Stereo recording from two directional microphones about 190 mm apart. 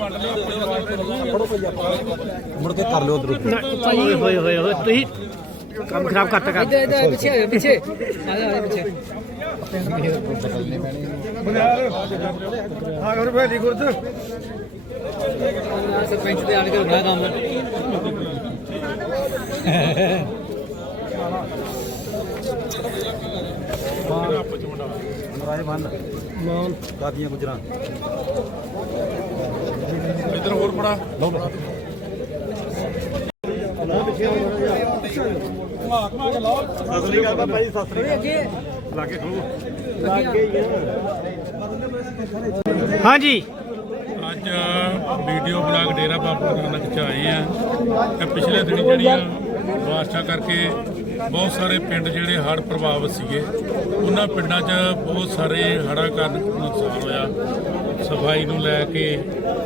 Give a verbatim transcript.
ਮੁੜ ਕੇ ਕਰ ਲਿਓ ਉਧਰ ਹੋਏ ਹੋਏ ਹੋਏ ਹੋਏ ਤੁਸੀਂ ਕੰਮ ਖਰਾਬ ਕਰਤਾ ਕਰ ਇੱਧਰ ਪਿੱਛੇ ਆ ਪਿੱਛੇ ਆ ਜਾ ਪਿੱਛੇ ਹਾਂ ਕਰ ਵੈਰੀ ਗੁੱਡ ਸਰਪੰਚ ਦੇ ਆਣ ਕੇ ਰੁਕਣਾ ਕੰਮ ਰਾਏ ਬੰਨ ਮਾਨ ਕਾਦੀਆਂ ਗੁਜਰਾਂ ਇੱਧਰ ਹੋਰ ਪੜਾ ਲਓ ਮਾਕ ਮਾਕ ਲਾਓ ਸਤਿ ਸ੍ਰੀ ਅਕਾਲ ਭਾਈ ਸਤਿ ਸ੍ਰੀ ਅਕਾਲ ਲਾਗੇ ਖਲੋ ਲਾਗੇ ਹਾਂਜੀ ਅੱਜ ਵੀਡੀਓ ਬਲਾਗ ਡੇਰਾ ਬਾਬਾ ਨਾਨਕ ਚ ਆਏ ਆ ਪਿਛਲੇ ਦਿਨ ਜਿਹੜੀਆਂ ਬਾਰਿਸ਼ਾਂ ਕਰਕੇ ਬਹੁਤ ਸਾਰੇ ਪਿੰਡ ਜਿਹੜੇ ਹੜ੍ਹ ਪ੍ਰਭਾਵਿਤ ਸੀਗੇ ਉਹਨਾਂ ਪਿੰਡਾਂ 'ਚ ਬਹੁਤ ਸਾਰੇ ਹੜ੍ਹਾਂ ਕਾਰਨ ਨੁਕਸਾਨ ਹੋਇਆ ਸਫਾਈ ਨੂੰ ਲੈ ਕੇ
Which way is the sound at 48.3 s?
5° left (ahead or behind).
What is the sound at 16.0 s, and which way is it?
Speech, 65° left (ahead or behind).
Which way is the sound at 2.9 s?
20° left (ahead or behind).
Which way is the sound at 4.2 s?
5° left (ahead or behind).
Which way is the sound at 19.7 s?
55° left (ahead or behind).